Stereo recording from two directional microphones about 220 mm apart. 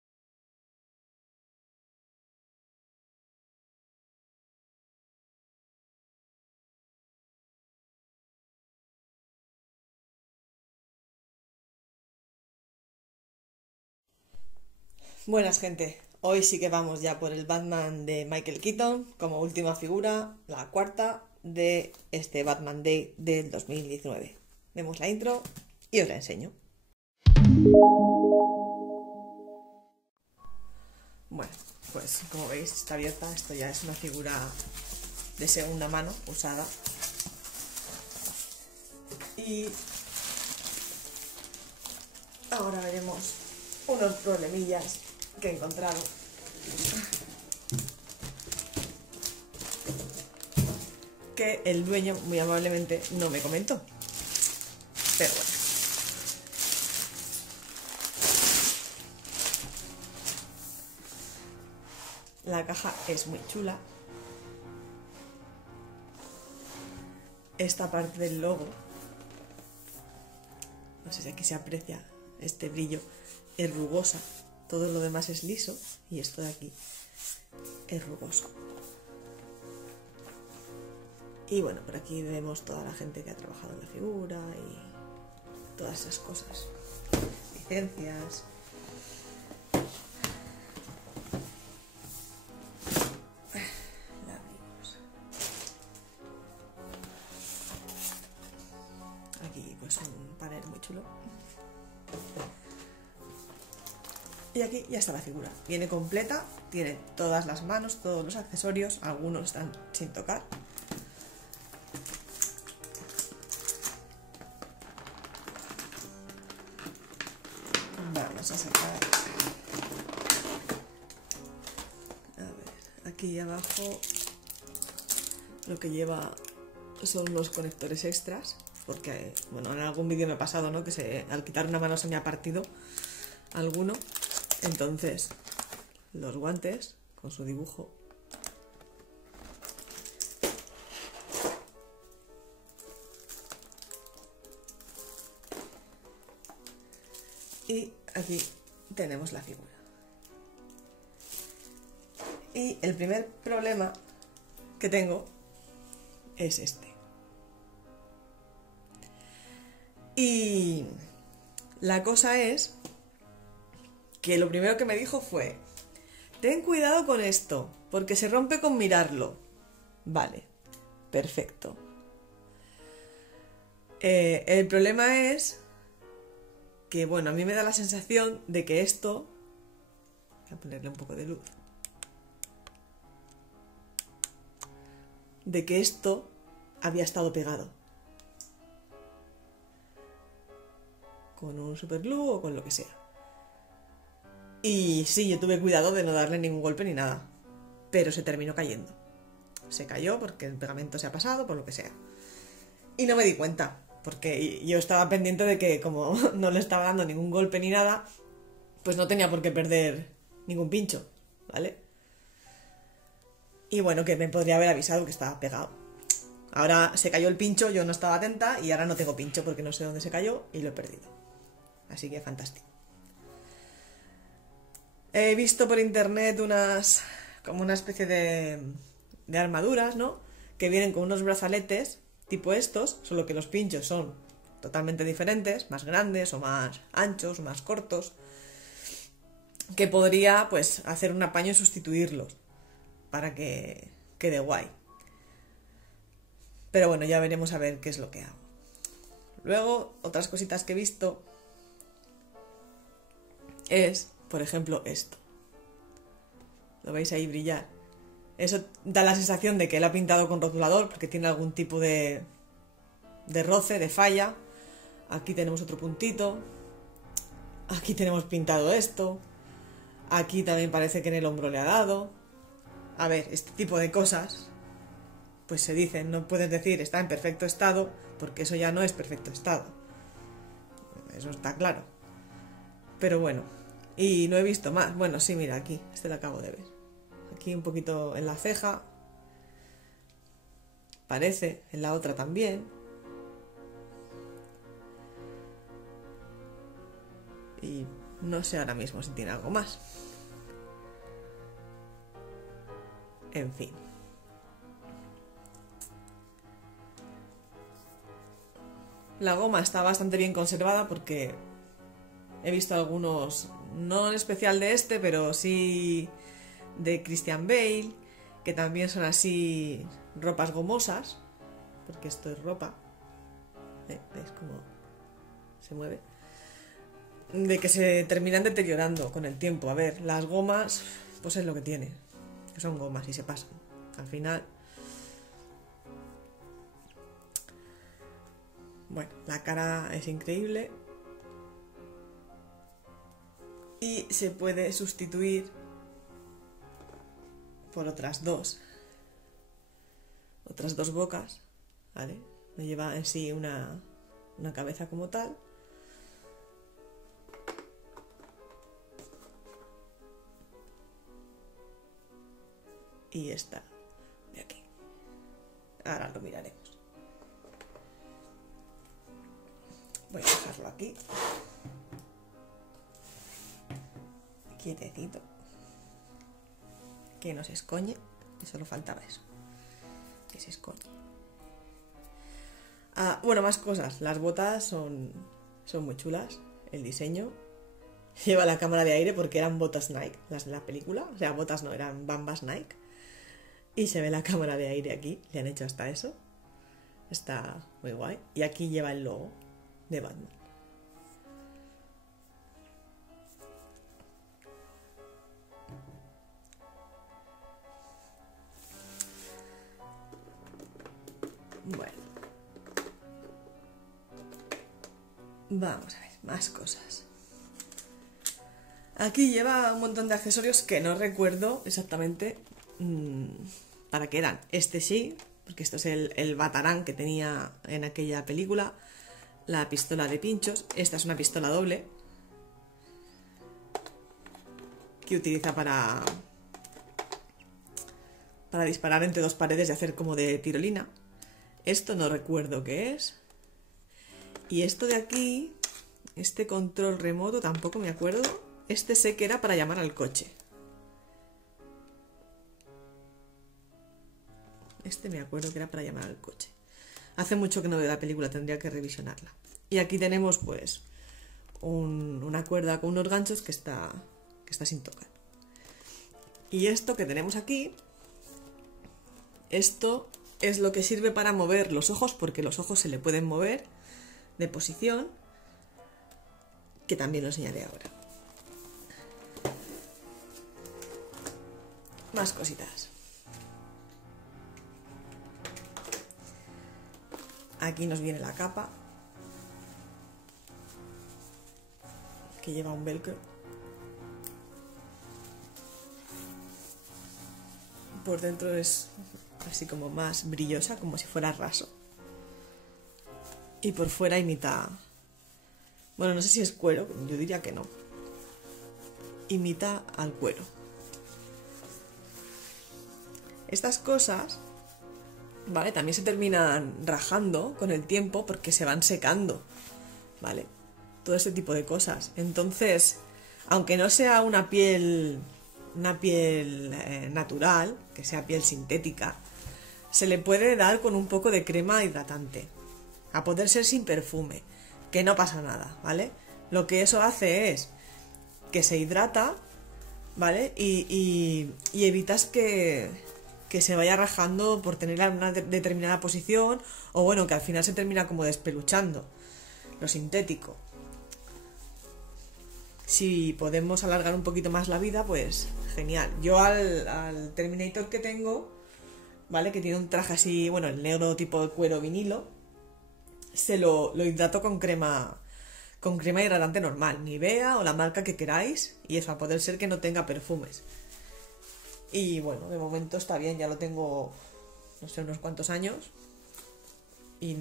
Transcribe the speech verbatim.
Buenas, gente. Hoy sí que vamos ya por el Batman de Michael Keaton como última figura, la cuarta de este Batman Day del dos mil diecinueve. Vemos la intro y os la enseño. Bueno, pues como veis está abierta. Esto ya es una figura de segunda mano, usada. Y ahora veremos unos problemillas que he encontrado. Que el dueño muy amablemente no me comentó. Pero bueno. La caja es muy chula. Esta parte del logo, no sé si aquí se aprecia este brillo, es rugosa. Todo lo demás es liso y esto de aquí es rugoso. Y bueno, por aquí vemos toda la gente que ha trabajado en la figura y todas esas cosas. Licencias. La abrimos. Aquí pues un panel muy chulo. Y aquí ya está la figura. Viene completa, tiene todas las manos, todos los accesorios, algunos están sin tocar. Vamos a sacar. A ver, aquí abajo lo que lleva son los conectores extras, porque bueno, en algún vídeo me ha pasado, ¿no? Que se, al quitar una mano se me ha partido alguno. Entonces, los guantes con su dibujo. Y aquí tenemos la figura. Y el primer problema que tengo es este. Y la cosa es que lo primero que me dijo fue: ten cuidado con esto, porque se rompe con mirarlo. Vale, perfecto. Eh, el problema es que, bueno, a mí me da la sensación de que esto... Voy a ponerle un poco de luz. De que esto había estado pegado. Con un superglue o con lo que sea. Y sí, yo tuve cuidado de no darle ningún golpe ni nada, pero se terminó cayendo. Se cayó porque el pegamento se ha pasado, por lo que sea. Y no me di cuenta, porque yo estaba pendiente de que como no le estaba dando ningún golpe ni nada, pues no tenía por qué perder ningún pincho, ¿vale? Y bueno, que me podría haber avisado que estaba pegado. Ahora se cayó el pincho, yo no estaba atenta y ahora no tengo pincho porque no sé dónde se cayó y lo he perdido. Así que fantástico. He visto por internet unas, como una especie de, de armaduras, ¿no? Que vienen con unos brazaletes tipo estos, solo que los pinchos son totalmente diferentes, más grandes o más anchos o más cortos, que podría pues hacer un apaño y sustituirlos para que quede guay. Pero bueno, ya veremos a ver qué es lo que hago. Luego, otras cositas que he visto es... Por ejemplo, esto. ¿Lo veis ahí brillar? Eso da la sensación de que él ha pintado con rotulador porque tiene algún tipo de, de roce, de falla. Aquí tenemos otro puntito. Aquí tenemos pintado esto. Aquí también parece que en el hombro le ha dado. A ver, este tipo de cosas, pues se dicen, no puedes decir está en perfecto estado, porque eso ya no es perfecto estado. Eso está claro. Pero bueno... Y no he visto más. Bueno, sí, mira, aquí. Este lo acabo de ver. Aquí un poquito en la ceja. Parece, en la otra también. Y no sé ahora mismo si tiene algo más. En fin. La goma está bastante bien conservada porque he visto algunos, no en especial de este, pero sí de Christian Bale, que también son así ropas gomosas, porque esto es ropa. ¿Eh? ¿Veis cómo se mueve? De que se terminan deteriorando con el tiempo. A ver, las gomas, pues es lo que tiene, que son gomas y se pasan. Al final... Bueno, la cara es increíble. Y se puede sustituir por otras dos. Otras dos bocas, ¿vale? No lleva en sí una, una cabeza como tal. Y esta de aquí. Ahora lo miraremos. Voy a dejarlo aquí. Quietecito. Que no se escoñe. Que solo faltaba eso. Que se escoñe. Ah, bueno, más cosas. Las botas son, son muy chulas. El diseño. Lleva la cámara de aire porque eran botas Nike, las de la película. O sea, botas no, eran bambas Nike. Y se ve la cámara de aire aquí. Le han hecho hasta eso. Está muy guay. Y aquí lleva el logo de Batman. Bueno. Vamos a ver, más cosas. Aquí lleva un montón de accesorios que no recuerdo exactamente mmm, para qué eran. Este sí, porque esto es el, el batarán que tenía en aquella película. La pistola de pinchos. Esta es una pistola doble que utiliza para para disparar entre dos paredes y hacer como de tirolina. Esto no recuerdo qué es. Y esto de aquí, este control remoto, tampoco me acuerdo. Este sé que era para llamar al coche. Este me acuerdo que era para llamar al coche. Hace mucho que no veo la película, tendría que revisionarla. Y aquí tenemos pues un, una cuerda con unos ganchos que está, que está sin tocar. Y esto que tenemos aquí, esto es lo que sirve para mover los ojos, porque los ojos se le pueden mover de posición, que también lo enseñaré ahora. Más cositas. Aquí nos viene la capa, que lleva un velcro. Por dentro es así como más brillosa, como si fuera raso. Y por fuera imita... Bueno, no sé si es cuero, yo diría que no. Imita al cuero. Estas cosas... ¿Vale? También se terminan rajando con el tiempo porque se van secando, ¿vale? Todo este tipo de cosas. Entonces, aunque no sea una piel, una piel eh, natural, que sea piel sintética, se le puede dar con un poco de crema hidratante. A poder ser sin perfume, que no pasa nada, ¿vale? Lo que eso hace es que se hidrata, ¿vale? Y, y, y evitas que... que se vaya rajando por tenerla en una de determinada posición, o bueno, que al final se termina como despeluchando lo sintético. Si podemos alargar un poquito más la vida, pues genial. Yo al, al Terminator que tengo, ¿vale? Que tiene un traje así, bueno, el negro tipo de cuero vinilo, se lo, lo hidrato con crema con crema hidratante normal, Nivea o la marca que queráis, y eso, a poder ser que no tenga perfumes. Y bueno, de momento está bien, ya lo tengo, no sé, unos cuantos años.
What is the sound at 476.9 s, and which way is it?
Speech, 40° right (ahead or behind).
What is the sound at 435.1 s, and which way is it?
Speech, 45° right (ahead or behind).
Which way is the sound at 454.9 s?
45° right (ahead or behind).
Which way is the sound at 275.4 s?
45° right (ahead or behind).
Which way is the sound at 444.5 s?
40° right (ahead or behind).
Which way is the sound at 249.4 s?
45° right (ahead or behind).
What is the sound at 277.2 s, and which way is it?
Speech, 45° right (ahead or behind).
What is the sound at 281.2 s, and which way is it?
Speech, 40° right (ahead or behind).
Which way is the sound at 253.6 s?
45° right (ahead or behind).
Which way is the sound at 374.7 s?
40° right (ahead or behind).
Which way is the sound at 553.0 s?
40° right (ahead or behind).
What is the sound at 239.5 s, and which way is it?
Speech, 45° right (ahead or behind).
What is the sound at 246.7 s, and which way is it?
Speech, 45° right (ahead or behind).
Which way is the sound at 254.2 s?
40° right (ahead or behind).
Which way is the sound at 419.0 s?
45° right (ahead or behind).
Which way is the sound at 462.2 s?
35° right (ahead or behind).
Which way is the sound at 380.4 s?
40° right (ahead or behind).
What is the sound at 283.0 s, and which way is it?
Speech, 45° right (ahead or behind).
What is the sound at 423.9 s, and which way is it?
Speech, 40° right (ahead or behind).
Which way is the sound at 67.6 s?
40° right (ahead or behind).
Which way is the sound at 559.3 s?
35° right (ahead or behind).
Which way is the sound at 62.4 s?
35° right (ahead or behind).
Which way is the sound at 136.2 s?
40° right (ahead or behind).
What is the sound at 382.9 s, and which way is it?
Speech, 40° right (ahead or behind).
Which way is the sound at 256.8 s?
35° right (ahead or behind).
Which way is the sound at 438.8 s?
40° right (ahead or behind).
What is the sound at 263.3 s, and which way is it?
Speech, 35° right (ahead or behind).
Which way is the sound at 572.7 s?
40° right (ahead or behind).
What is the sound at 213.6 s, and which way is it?
Speech, 45° right (ahead or behind).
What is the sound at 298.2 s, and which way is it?
Speech, 40° right (ahead or behind).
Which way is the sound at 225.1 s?
45° right (ahead or behind).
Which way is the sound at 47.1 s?
30° right (ahead or behind).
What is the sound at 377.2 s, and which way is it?
Speech, 40° right (ahead or behind).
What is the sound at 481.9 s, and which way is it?
Speech, 35° right (ahead or behind).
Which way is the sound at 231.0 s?
40° right (ahead or behind).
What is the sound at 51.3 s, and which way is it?
Speech, 45° right (ahead or behind).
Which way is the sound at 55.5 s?
Centre (ahead or behind).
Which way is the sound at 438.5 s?
40° right (ahead or behind).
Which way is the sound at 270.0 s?
35° right (ahead or behind).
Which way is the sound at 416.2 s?
45° right (ahead or behind).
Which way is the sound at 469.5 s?
35° right (ahead or behind).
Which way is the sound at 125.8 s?
35° right (ahead or behind).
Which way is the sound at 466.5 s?
40° right (ahead or behind).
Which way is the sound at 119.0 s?
Centre (ahead or behind).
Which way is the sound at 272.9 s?
45° right (ahead or behind).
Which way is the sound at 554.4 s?
40° right (ahead or behind).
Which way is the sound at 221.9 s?
45° right (ahead or behind).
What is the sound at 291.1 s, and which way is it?
Speech, 35° right (ahead or behind).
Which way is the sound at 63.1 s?
35° right (ahead or behind).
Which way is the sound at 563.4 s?
35° right (ahead or behind).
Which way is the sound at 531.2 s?
40° right (ahead or behind).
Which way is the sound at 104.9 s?
40° right (ahead or behind).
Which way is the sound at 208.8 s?
35° right (ahead or behind).